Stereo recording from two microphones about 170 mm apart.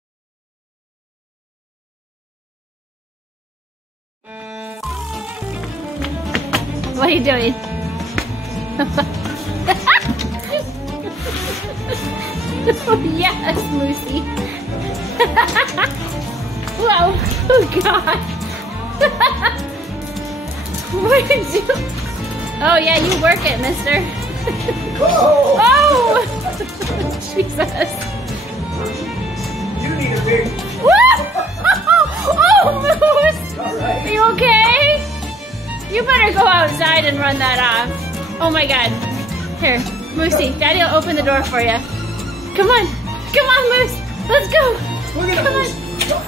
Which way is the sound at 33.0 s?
10° right (ahead or behind).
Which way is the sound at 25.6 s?
Centre (ahead or behind).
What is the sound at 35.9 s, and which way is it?
A woman's voice, 5° right (ahead or behind).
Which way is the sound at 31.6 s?
5° right (ahead or behind).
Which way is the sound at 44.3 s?
15° right (ahead or behind).